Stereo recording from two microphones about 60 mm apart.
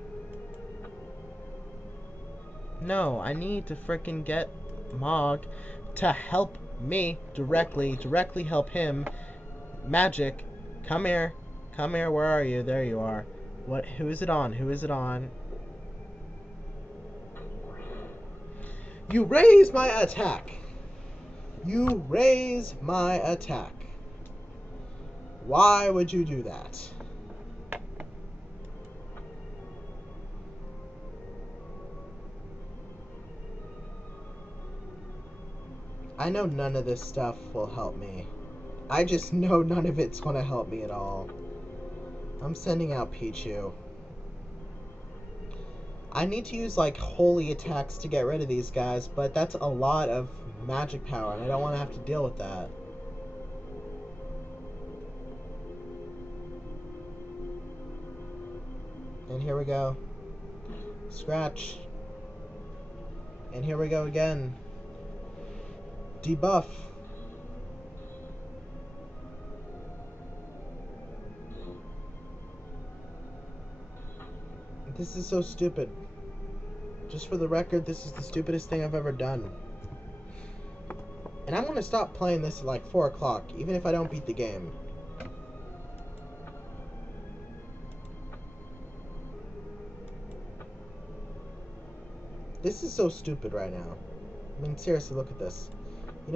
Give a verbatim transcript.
No, I need to frickin' get Mog to help me directly, directly help him. Magic, come here, come here, where are you? There you are. What, who is it on? Who is it on? You raise my attack. You raise my attack. Why would you do that? I know none of this stuff will help me. I just know none of it's gonna help me at all. I'm sending out Pichu. I need to use like holy attacks to get rid of these guys, but that's a lot of magic power and I don't want to have to deal with that. And here we go. Scratch. And here we go again. Debuff. This is so stupid. Just for the record, this is the stupidest thing I've ever done. And I'm gonna stop playing this at like four o'clock, even if I don't beat the game. This is so stupid right now. I mean, seriously, look at this.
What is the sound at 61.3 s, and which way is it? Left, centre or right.
Speech, centre.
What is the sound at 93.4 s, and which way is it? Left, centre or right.
Speech, centre.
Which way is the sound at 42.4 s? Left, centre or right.
Centre.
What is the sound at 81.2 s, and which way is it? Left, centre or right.
A man's voice, centre.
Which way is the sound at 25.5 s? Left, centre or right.
Centre.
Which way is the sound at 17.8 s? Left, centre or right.
Left.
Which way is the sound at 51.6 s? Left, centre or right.
Centre.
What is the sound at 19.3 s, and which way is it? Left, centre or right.
A man's voice, left.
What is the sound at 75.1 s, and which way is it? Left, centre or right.
Speech, left.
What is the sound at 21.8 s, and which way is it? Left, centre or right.
Speech, left.